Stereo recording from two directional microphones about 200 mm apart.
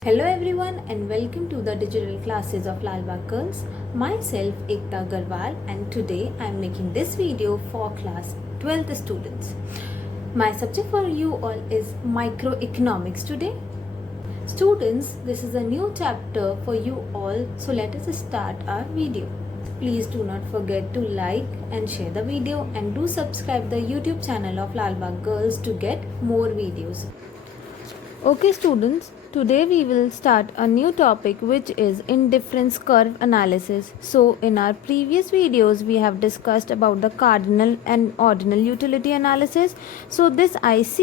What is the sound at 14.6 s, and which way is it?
A woman's voice, 5° right (ahead or behind).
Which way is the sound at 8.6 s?
5° right (ahead or behind).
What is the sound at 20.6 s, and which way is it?
A woman's voice, 5° right (ahead or behind).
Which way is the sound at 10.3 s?
5° right (ahead or behind).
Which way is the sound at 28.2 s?
35° left (ahead or behind).